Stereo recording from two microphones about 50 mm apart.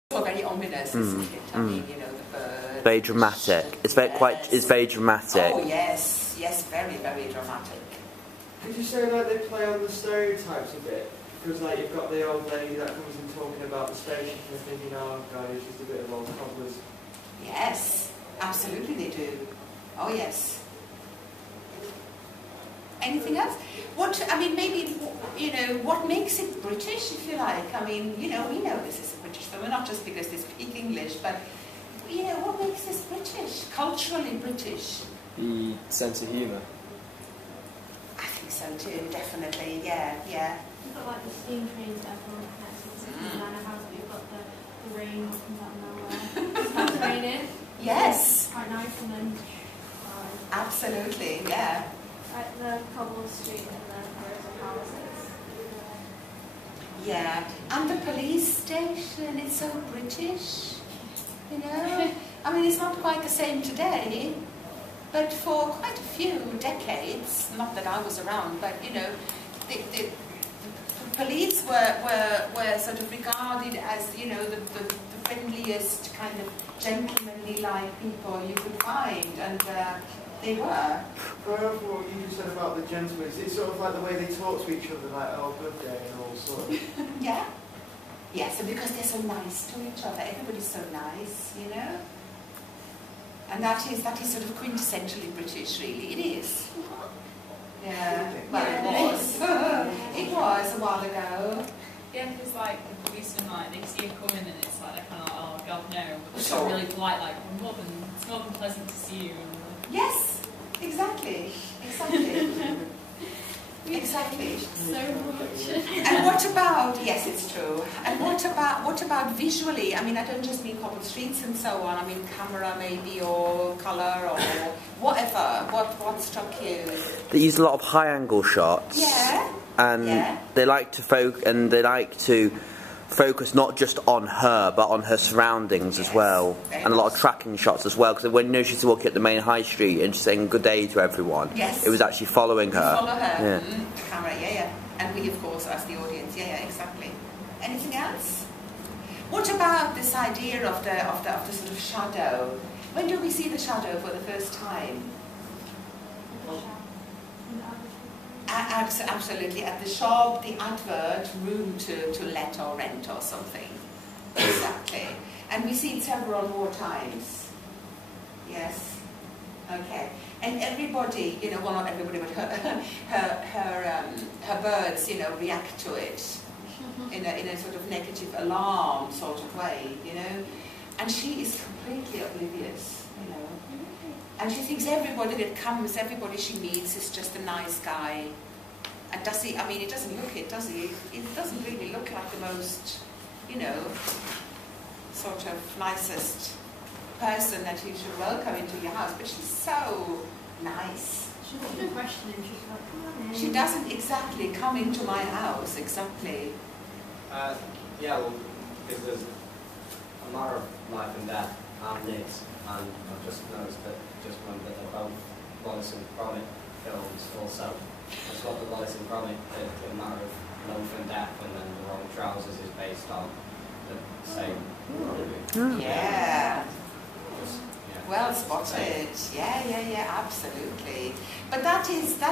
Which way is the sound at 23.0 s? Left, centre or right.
Centre.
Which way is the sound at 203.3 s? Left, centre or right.
Centre.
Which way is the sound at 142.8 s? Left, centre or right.
Centre.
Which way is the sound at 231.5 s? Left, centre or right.
Centre.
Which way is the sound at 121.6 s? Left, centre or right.
Centre.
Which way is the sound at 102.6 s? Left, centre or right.
Right.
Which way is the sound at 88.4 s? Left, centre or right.
Centre.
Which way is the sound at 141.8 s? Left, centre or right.
Right.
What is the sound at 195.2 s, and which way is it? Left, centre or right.
A woman's voice, centre.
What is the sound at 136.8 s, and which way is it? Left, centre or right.
Speech, right.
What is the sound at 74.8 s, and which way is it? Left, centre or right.
A woman's voice, right.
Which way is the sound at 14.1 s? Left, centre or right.
Right.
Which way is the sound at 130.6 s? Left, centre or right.
Right.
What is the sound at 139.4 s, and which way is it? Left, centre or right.
Speech, right.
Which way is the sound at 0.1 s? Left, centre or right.
Centre.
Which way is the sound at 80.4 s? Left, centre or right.
Centre.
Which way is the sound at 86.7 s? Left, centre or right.
Centre.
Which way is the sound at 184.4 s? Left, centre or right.
Centre.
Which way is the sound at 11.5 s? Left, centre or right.
Centre.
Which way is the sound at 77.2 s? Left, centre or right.
Right.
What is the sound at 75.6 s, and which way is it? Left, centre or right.
A woman's voice, centre.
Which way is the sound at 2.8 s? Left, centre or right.
Right.